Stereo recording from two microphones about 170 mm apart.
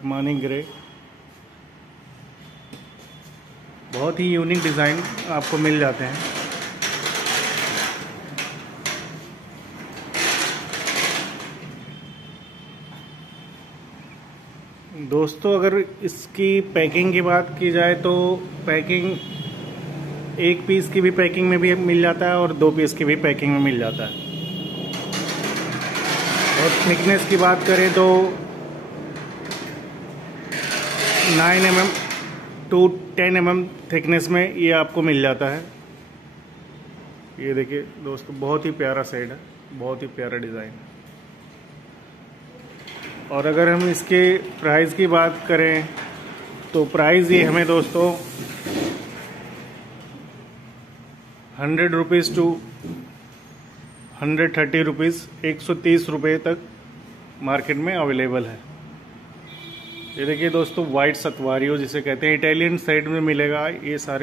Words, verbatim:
Morning grey, बहुत ही unique design आपको मिल जाते हैं। दोस्तों अगर इसकी पैकिंग की बात की जाए तो पैकिंग एक पीस की भी पैकिंग में भी मिल जाता है और दो पीस की भी पैकिंग में मिल जाता है। और थिकनेस की बात करें तो nine M M to ten M M thickness में ये आपको मिल जाता है। ये देखिए दोस्तों, बहुत ही प्यारा सेट है, बहुत ही प्यारा डिज़ाइन। और अगर हम इसके प्राइस की बात करें तो प्राइस ये हमें दोस्तों hundred rupees two hundred thirty rupees एक सौ तीस रुपये तक मार्केट में अवेलेबल है। ये देखिए दोस्तों, वाइट सतवारियो जिसे कहते हैं, इटालियन साइड में मिलेगा ये सारे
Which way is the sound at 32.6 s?
10° right (ahead or behind).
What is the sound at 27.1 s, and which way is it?
Speech, 15° right (ahead or behind).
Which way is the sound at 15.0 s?
10° right (ahead or behind).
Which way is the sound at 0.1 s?
15° right (ahead or behind).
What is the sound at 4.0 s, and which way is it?
Speech, 10° right (ahead or behind).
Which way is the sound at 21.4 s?
10° right (ahead or behind).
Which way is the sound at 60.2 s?
10° right (ahead or behind).